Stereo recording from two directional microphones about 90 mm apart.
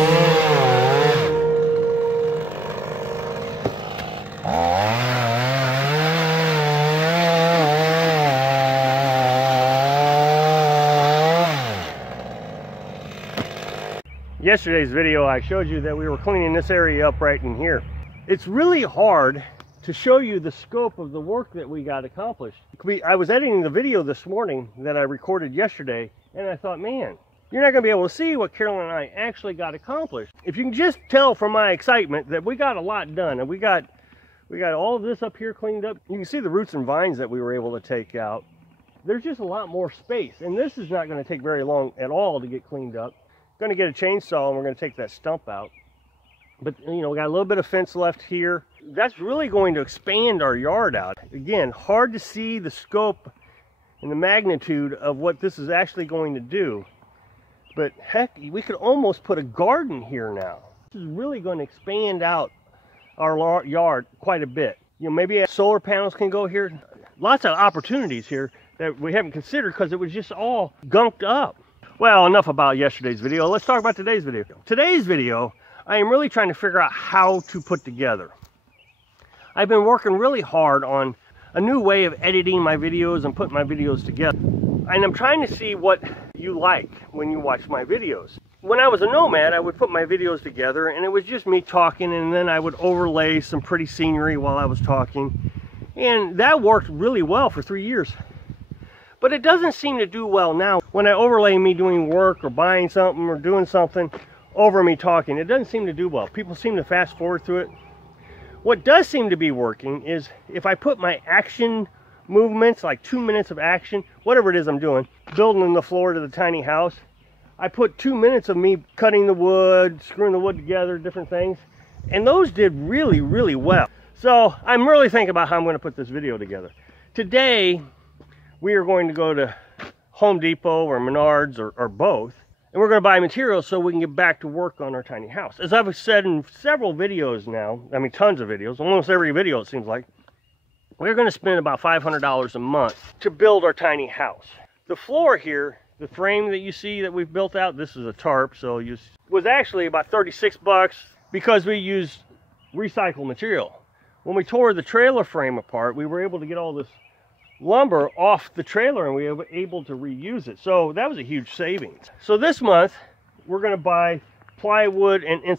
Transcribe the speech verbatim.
Yesterday's video, I showed you that we were cleaning this area up right in here. It's really hard to show you the scope of the work that we got accomplished. We, I was editing the video this morning that I recorded yesterday, and I thought, man, you're not going to be able to see what Carolyn and I actually got accomplished. If you can just tell from my excitement that we got a lot done, and we got, we got all of this up here cleaned up. You can see the roots and vines that we were able to take out. There's just a lot more space, and this is not going to take very long at all to get cleaned up. Going to get a chainsaw and we're going to take that stump out. But you know, we got a little bit of fence left here. That's really going to expand our yard out. Again, hard to see the scope and the magnitude of what this is actually going to do. But heck, we could almost put a garden here now. This is really going to expand out our yard quite a bit. You know, maybe solar panels can go here. Lots of opportunities here that we haven't considered because it was just all gunked up. Well, enough about yesterday's video. Let's talk about today's video. Today's video, I am really trying to figure out how to put together. I've been working really hard on a new way of editing my videos and putting my videos together. And I'm trying to see what you like when you watch my videos. When I was a nomad, I would put my videos together and it was just me talking, and then I would overlay some pretty scenery while I was talking. And that worked really well for three years. But it doesn't seem to do well now. When I overlay me doing work or buying something or doing something over me talking, it doesn't seem to do well. People seem to fast forward through it. What does seem to be working is if I put my action movements, like two minutes of action, whatever it is I'm doing, building the floor to the tiny house, I put two minutes of me cutting the wood, screwing the wood together, different things, and those did really, really well. So I'm really thinking about how I'm going to put this video together. Today, we are going to go to Home Depot or Menards or, or both, and we're going to buy materials so we can get back to work on our tiny house. As I've said in several videos now, I mean tons of videos, almost every video it seems like, we're going to spend about five hundred dollars a month to build our tiny house. The floor here, the frame that you see that we've built out, this is a tarp, so you was actually about thirty-six bucks because we used recycled material. When we tore the trailer frame apart, we were able to get all this lumber off the trailer and we were able to reuse it. So that was a huge savings. So this month we're going to buy plywood and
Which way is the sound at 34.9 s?
20° left (ahead or behind).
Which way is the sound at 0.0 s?
20° right (ahead or behind).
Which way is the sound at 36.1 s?
35° left (ahead or behind).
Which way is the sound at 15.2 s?
10° left (ahead or behind).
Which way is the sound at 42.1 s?
25° left (ahead or behind).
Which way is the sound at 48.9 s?
15° left (ahead or behind).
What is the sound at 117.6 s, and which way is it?
Speech, 20° left (ahead or behind).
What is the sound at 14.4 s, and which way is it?
Speech, 25° left (ahead or behind).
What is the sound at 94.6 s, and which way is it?
Speech, 25° left (ahead or behind).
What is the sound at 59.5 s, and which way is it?
Speech, 25° left (ahead or behind).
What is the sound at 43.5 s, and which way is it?
Speech, 35° left (ahead or behind).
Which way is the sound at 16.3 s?
30° left (ahead or behind).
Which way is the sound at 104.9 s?
20° left (ahead or behind).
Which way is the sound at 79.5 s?
30° left (ahead or behind).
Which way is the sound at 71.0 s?
20° left (ahead or behind).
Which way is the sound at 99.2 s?
20° left (ahead or behind).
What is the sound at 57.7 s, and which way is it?
Speech, 40° left (ahead or behind).